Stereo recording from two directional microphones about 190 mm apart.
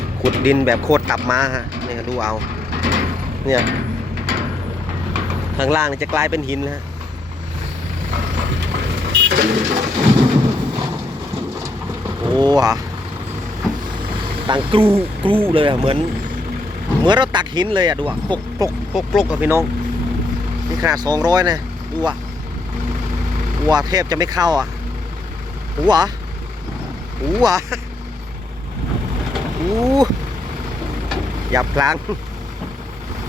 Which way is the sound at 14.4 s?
25° right (ahead or behind).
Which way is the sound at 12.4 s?
20° right (ahead or behind).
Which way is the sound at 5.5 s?
10° right (ahead or behind).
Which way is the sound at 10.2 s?
25° right (ahead or behind).